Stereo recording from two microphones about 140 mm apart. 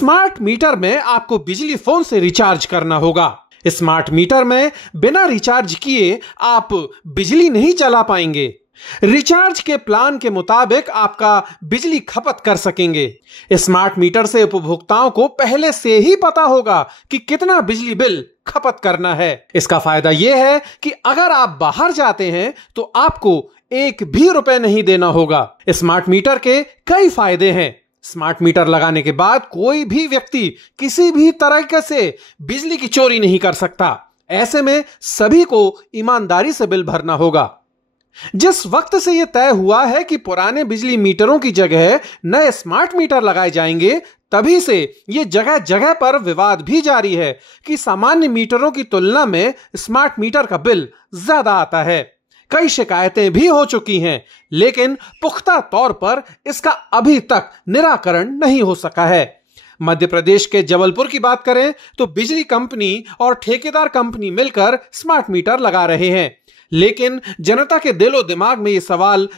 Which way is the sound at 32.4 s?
40° left (ahead or behind).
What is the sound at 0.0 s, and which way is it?
Speech, 30° left (ahead or behind).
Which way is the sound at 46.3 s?
30° left (ahead or behind).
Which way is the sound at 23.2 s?
30° left (ahead or behind).